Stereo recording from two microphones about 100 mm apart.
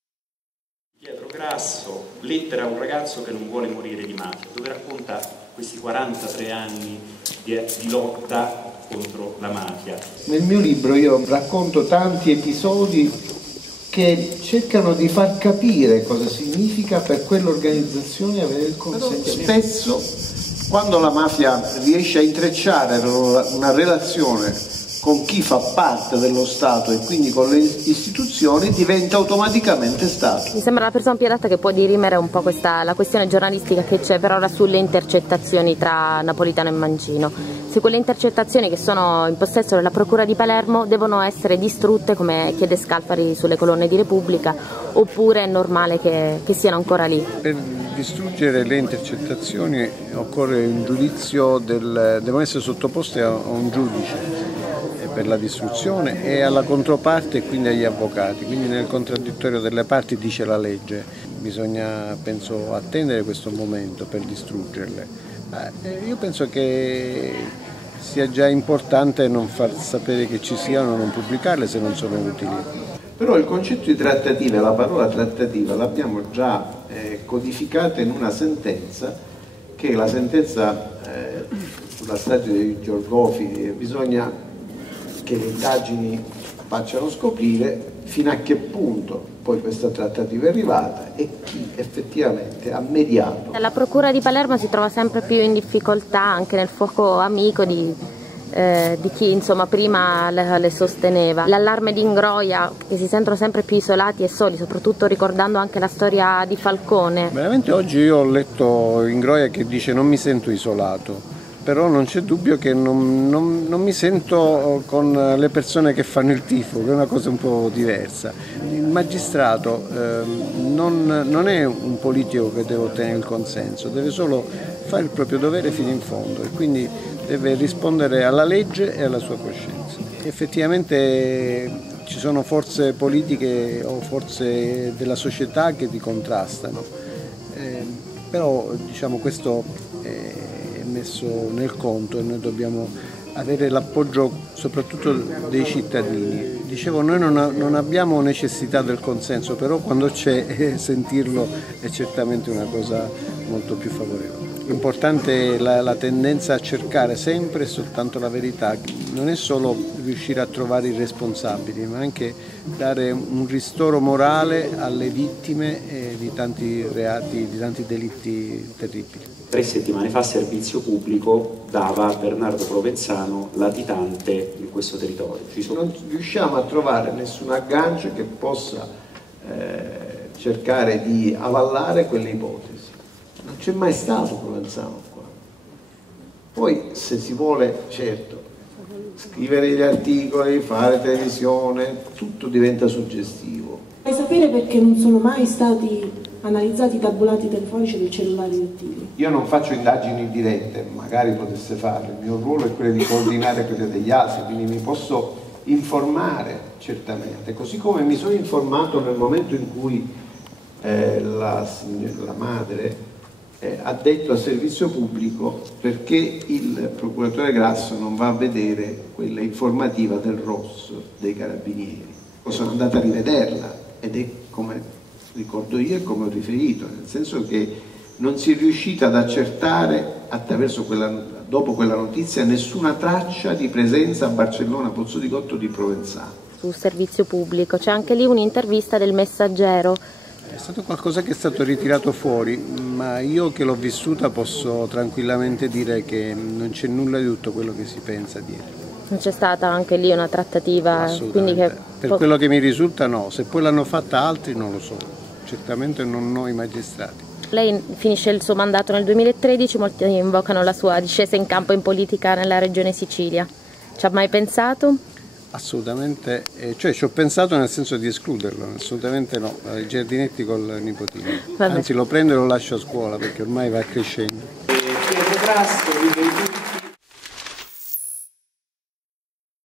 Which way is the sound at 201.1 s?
5° left (ahead or behind).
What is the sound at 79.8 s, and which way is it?
A man's voice, 10° left (ahead or behind).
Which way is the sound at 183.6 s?
10° left (ahead or behind).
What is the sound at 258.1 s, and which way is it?
Speech, 25° left (ahead or behind).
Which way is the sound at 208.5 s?
20° left (ahead or behind).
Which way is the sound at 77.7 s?
10° left (ahead or behind).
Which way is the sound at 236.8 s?
35° left (ahead or behind).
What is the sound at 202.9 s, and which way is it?
A man's voice, 20° left (ahead or behind).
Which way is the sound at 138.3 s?
Centre (ahead or behind).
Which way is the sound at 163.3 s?
Centre (ahead or behind).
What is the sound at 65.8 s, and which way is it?
Speech, 5° left (ahead or behind).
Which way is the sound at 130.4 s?
Centre (ahead or behind).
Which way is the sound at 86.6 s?
10° left (ahead or behind).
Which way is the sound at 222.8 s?
10° left (ahead or behind).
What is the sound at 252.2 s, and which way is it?
Speech, centre (ahead or behind).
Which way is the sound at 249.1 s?
30° left (ahead or behind).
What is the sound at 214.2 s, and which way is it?
A man's voice, 20° left (ahead or behind).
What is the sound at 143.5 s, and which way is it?
Speech, centre (ahead or behind).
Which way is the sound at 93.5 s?
15° left (ahead or behind).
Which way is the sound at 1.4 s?
Centre (ahead or behind).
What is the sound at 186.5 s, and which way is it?
A woman's voice, 10° left (ahead or behind).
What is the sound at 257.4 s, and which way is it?
Speech, 35° left (ahead or behind).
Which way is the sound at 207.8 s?
Centre (ahead or behind).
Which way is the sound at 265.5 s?
Centre (ahead or behind).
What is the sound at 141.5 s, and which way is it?
Speech, 5° left (ahead or behind).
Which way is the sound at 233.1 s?
10° left (ahead or behind).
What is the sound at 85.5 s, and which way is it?
Speech, 35° right (ahead or behind).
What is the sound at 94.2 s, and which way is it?
A woman's voice, 30° left (ahead or behind).